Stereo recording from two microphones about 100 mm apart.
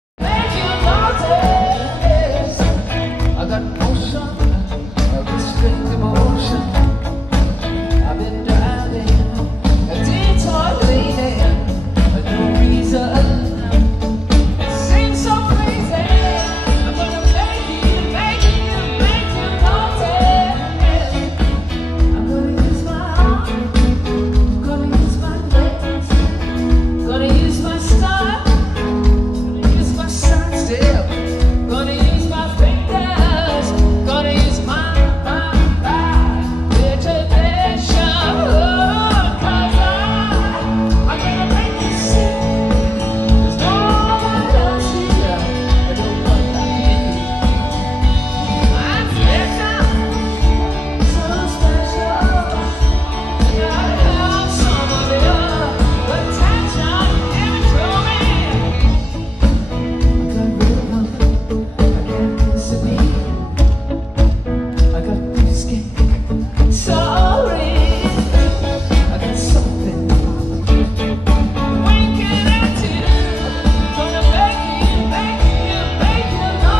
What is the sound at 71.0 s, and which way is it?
Music, 15° left (ahead or behind).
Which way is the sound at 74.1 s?
20° left (ahead or behind).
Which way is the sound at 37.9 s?
5° right (ahead or behind).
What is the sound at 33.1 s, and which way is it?
Music, 5° right (ahead or behind).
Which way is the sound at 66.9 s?
20° left (ahead or behind).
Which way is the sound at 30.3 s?
5° right (ahead or behind).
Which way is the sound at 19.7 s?
15° left (ahead or behind).